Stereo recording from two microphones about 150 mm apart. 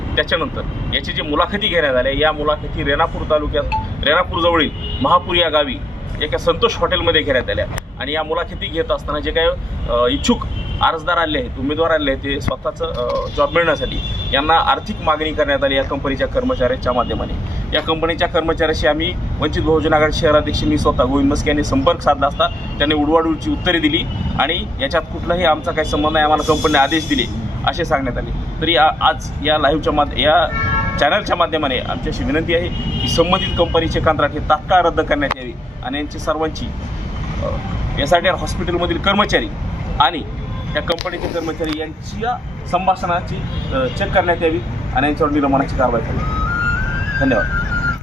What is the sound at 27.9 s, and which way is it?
Speech, 5° right (ahead or behind).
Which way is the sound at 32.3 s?
15° right (ahead or behind).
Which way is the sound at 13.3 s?
10° right (ahead or behind).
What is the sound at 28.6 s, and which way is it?
Speech, 15° right (ahead or behind).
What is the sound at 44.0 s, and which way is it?
Speech, 45° right (ahead or behind).